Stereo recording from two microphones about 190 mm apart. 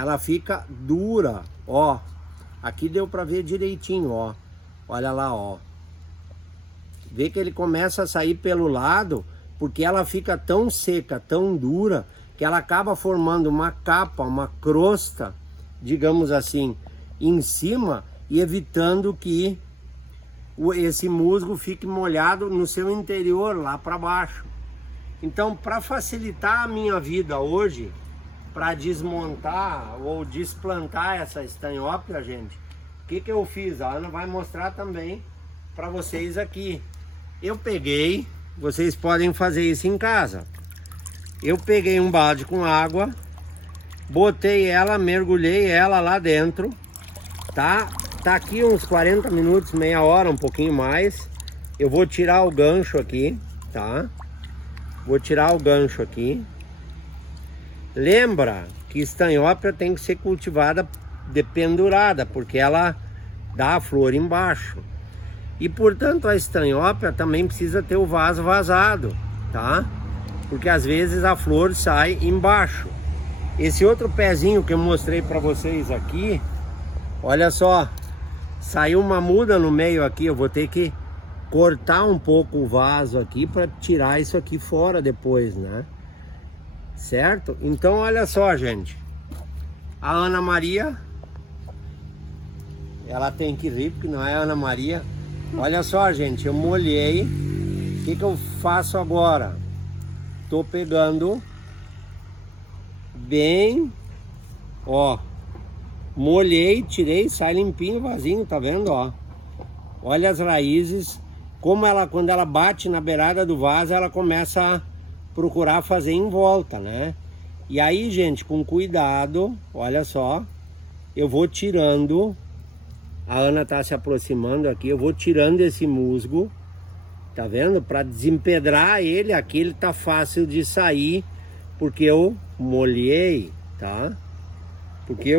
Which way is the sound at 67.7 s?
10° left (ahead or behind).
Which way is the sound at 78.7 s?
5° left (ahead or behind).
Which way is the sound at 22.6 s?
15° right (ahead or behind).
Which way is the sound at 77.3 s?
25° right (ahead or behind).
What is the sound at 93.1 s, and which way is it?
Speech, 20° right (ahead or behind).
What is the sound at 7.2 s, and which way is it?
Speech, 20° right (ahead or behind).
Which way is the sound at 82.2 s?
60° left (ahead or behind).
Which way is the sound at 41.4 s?
5° left (ahead or behind).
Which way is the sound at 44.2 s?
Centre (ahead or behind).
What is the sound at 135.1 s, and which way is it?
Speech, 35° right (ahead or behind).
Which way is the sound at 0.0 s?
15° right (ahead or behind).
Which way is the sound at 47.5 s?
10° left (ahead or behind).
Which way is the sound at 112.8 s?
35° right (ahead or behind).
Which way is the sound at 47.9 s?
5° right (ahead or behind).